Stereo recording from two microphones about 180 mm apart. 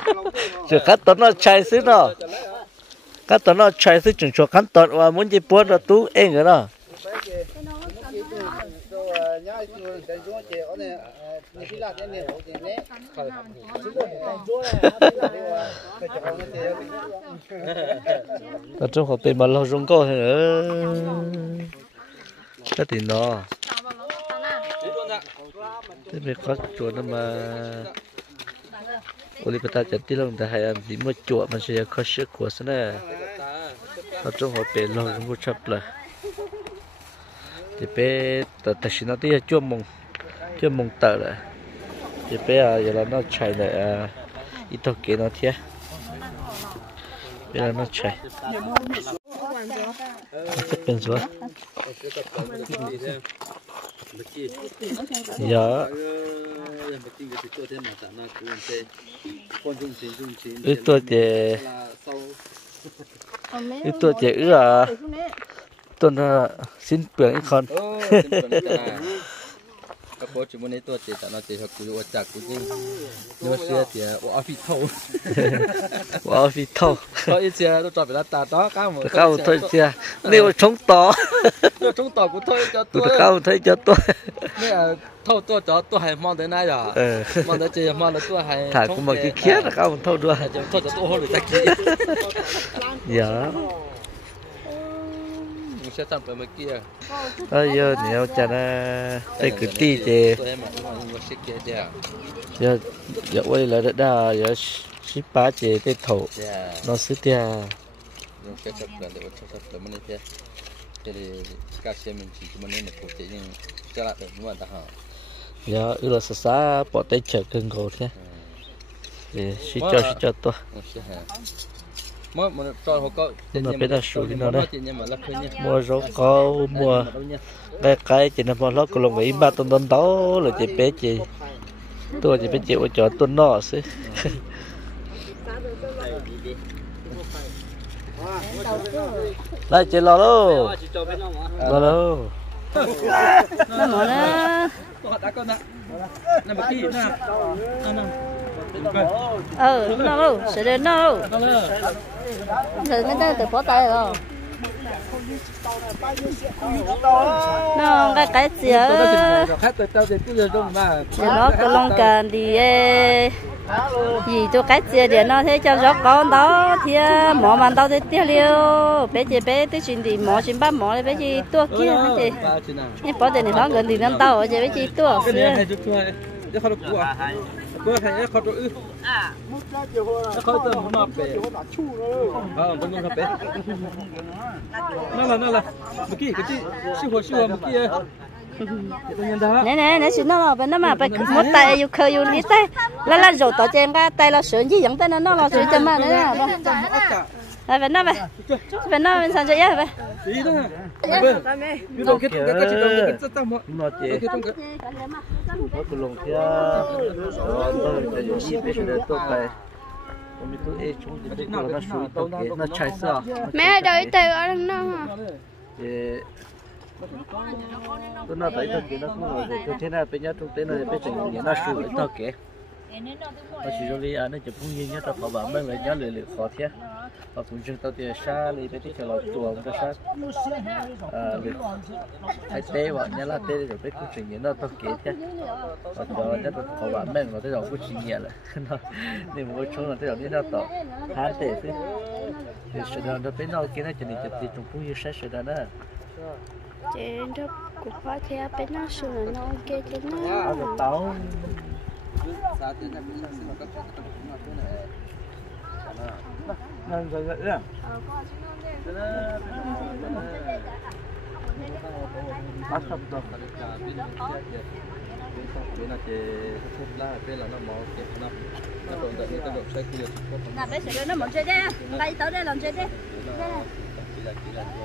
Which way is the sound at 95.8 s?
65° right (ahead or behind).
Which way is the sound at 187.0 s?
70° left (ahead or behind).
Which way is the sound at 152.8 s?
5° left (ahead or behind).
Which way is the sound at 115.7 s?
25° right (ahead or behind).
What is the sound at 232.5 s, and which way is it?
Speech, 5° right (ahead or behind).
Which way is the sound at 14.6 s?
10° right (ahead or behind).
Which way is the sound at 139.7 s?
10° right (ahead or behind).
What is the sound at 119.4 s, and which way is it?
Speech, 10° right (ahead or behind).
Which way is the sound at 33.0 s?
60° right (ahead or behind).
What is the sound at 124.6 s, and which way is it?
Speech, 65° right (ahead or behind).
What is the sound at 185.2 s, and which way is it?
Speech, 65° left (ahead or behind).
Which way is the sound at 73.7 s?
65° right (ahead or behind).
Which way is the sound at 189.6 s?
10° right (ahead or behind).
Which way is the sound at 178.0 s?
65° left (ahead or behind).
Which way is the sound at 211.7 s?
5° left (ahead or behind).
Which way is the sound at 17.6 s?
55° right (ahead or behind).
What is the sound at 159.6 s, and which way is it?
Speech, 75° left (ahead or behind).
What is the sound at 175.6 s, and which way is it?
Speech, 70° left (ahead or behind).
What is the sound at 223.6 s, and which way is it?
Speech, 10° right (ahead or behind).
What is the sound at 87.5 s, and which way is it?
A man's voice, 60° right (ahead or behind).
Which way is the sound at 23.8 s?
55° right (ahead or behind).